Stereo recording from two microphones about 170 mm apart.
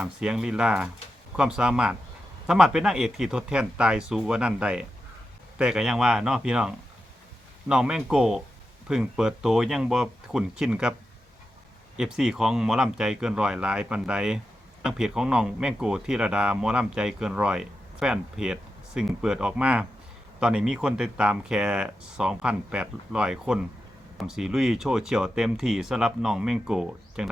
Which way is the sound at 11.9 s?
5° right (ahead or behind).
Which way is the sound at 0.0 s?
5° right (ahead or behind).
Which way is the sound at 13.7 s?
5° right (ahead or behind).